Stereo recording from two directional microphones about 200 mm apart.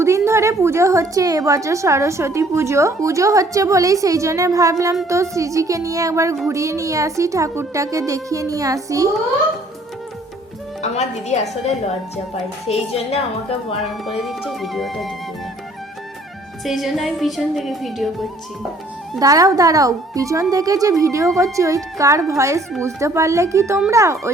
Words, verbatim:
দুদিন ধরে পুজো হচ্ছে, এবছর সরস্বতী পুজো পুজো হচ্ছে বলেই সেই জন্য ভাবলাম তো শ্রীজিকে নিয়ে একবার ঘুরিয়ে নিয়ে আসি, ঠাকুরটাকে দেখিয়ে নিয়ে আসি। আমার দিদি আসলে লজ্জা পায়, সেই জন্য আমাকে বারণ করে দিচ্ছে ভিডিওটা দিতে না, সেই জন্য আমি পিছন থেকে ভিডিও করছি। দাঁড়াও দাঁড়াও, পিছন থেকে যে ভিডিও করছি ওই কার ভয়েস বুঝতে পারলে কি তোমরা?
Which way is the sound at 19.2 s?
15° right (ahead or behind).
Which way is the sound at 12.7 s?
30° left (ahead or behind).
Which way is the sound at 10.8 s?
35° left (ahead or behind).